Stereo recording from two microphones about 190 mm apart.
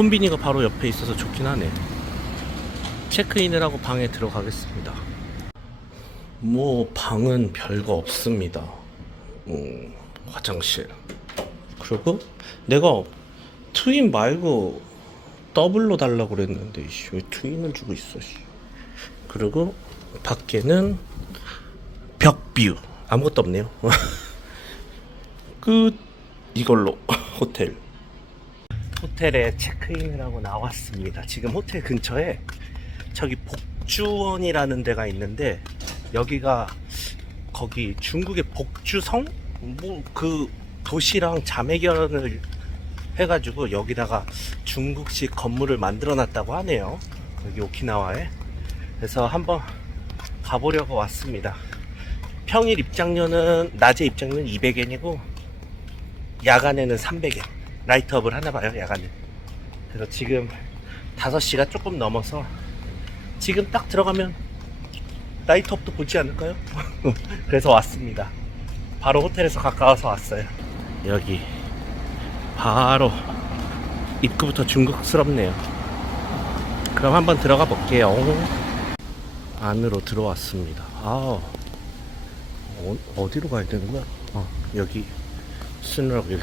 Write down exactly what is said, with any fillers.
콤비니가 바로 옆에 있어서 좋긴 하네. 체크인을 하고 방에 들어가겠습니다. 뭐 방은 별거 없습니다. 음, 화장실, 그리고 내가 트윈 말고 더블로 달라고 그랬는데 왜 트윈을 주고 있어. 그리고 밖에는 벽뷰, 아무것도 없네요. 끝. 이걸로 호텔 호텔에 체크인을 하고 나왔습니다. 지금 호텔 근처에 저기 복주원이라는 데가 있는데, 여기가 거기 중국의 복주성? 뭐 그 도시랑 자매결연을 해가지고 여기다가 중국식 건물을 만들어 놨다고 하네요. 여기 오키나와에. 그래서 한번 가보려고 왔습니다. 평일 입장료는, 낮에 입장료는 이백 엔이고 야간에는 삼백 엔. 라이트업을 하나봐요, 야간에. 그래서 지금 다섯 시가 조금 넘어서 지금 딱 들어가면 라이트업도 보지 않을까요? 그래서 왔습니다. 바로 호텔에서 가까워서 왔어요. 여기 바로 입구부터 중국스럽네요. 그럼 한번 들어가 볼게요. 안으로 들어왔습니다. 아, 어, 어디로 가야 되는 거야? 어, 여기 쓰느라고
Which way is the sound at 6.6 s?
15° left (ahead or behind).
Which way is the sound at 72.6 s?
5° left (ahead or behind).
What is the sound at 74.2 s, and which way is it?
Speech, 10° left (ahead or behind).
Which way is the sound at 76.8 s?
5° left (ahead or behind).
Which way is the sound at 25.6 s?
10° left (ahead or behind).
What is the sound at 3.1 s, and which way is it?
Speech, 5° left (ahead or behind).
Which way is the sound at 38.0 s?
5° left (ahead or behind).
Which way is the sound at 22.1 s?
Centre (ahead or behind).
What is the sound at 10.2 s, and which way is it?
Speech, 5° left (ahead or behind).